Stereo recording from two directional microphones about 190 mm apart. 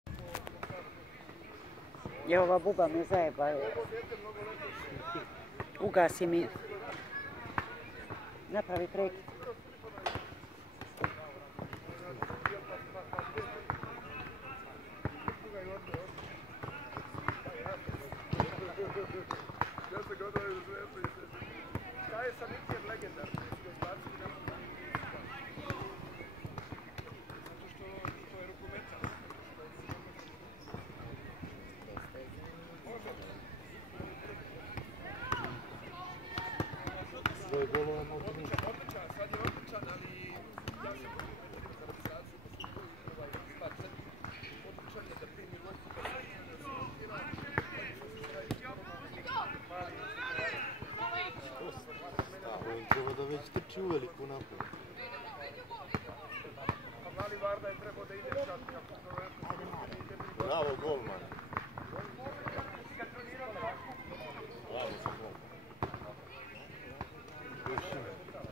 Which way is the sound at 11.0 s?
15° right (ahead or behind).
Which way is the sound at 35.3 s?
40° left (ahead or behind).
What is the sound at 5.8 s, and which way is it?
Speech, 5° left (ahead or behind).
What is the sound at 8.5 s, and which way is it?
Speech, 15° left (ahead or behind).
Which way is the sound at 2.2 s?
10° left (ahead or behind).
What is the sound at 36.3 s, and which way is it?
Basketball bounce, 35° left (ahead or behind).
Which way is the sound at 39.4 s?
35° left (ahead or behind).